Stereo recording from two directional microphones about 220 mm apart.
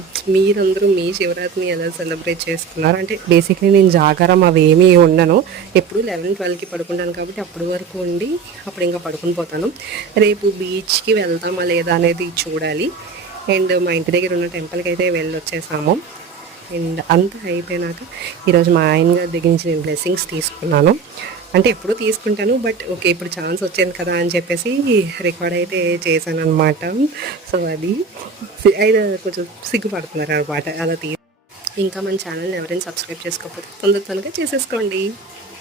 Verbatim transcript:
మీరందరూ మీ శివరాత్రిని ఎలా సెలబ్రేట్ చేసుకున్నారు? అంటే బేసిక్లీ నేను జాగారం అవి ఏమీ ఉండను, ఎప్పుడు లెవెన్ ట్వెల్వ్కి పడుకుంటాను కాబట్టి అప్పటి వరకు ఉండి అప్పుడు ఇంకా పడుకుని పోతాను. రేపు బీచ్కి వెళ్తామా లేదా అనేది చూడాలి. అండ్ మా ఇంటి దగ్గర ఉన్న టెంపుల్కి అయితే వెళ్ళి వచ్చేసాము. అండ్ అంతా అయిపోయినాక ఈరోజు మా ఆయన గారి దగ్గర నుంచి నేను బ్లెస్సింగ్స్ తీసుకున్నాను. అంటే ఎప్పుడూ తీసుకుంటాను, బట్ ఓకే ఇప్పుడు ఛాన్స్ వచ్చింది కదా అని చెప్పేసి రికార్డ్ అయితే చేశాను అనమాట. సో అది అయితే కొంచెం సిగ్గుపడుతున్నారు అనమాట అలా తీ ఇంకా మన ఛానల్ని ఎవరైనా సబ్స్క్రైబ్ చేసుకోకపోతే తొందర తొందరగా చేసేసుకోండి.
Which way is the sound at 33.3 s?
50° right (ahead or behind).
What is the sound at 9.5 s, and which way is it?
Speech, 50° right (ahead or behind).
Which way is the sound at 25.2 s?
50° right (ahead or behind).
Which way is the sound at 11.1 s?
50° right (ahead or behind).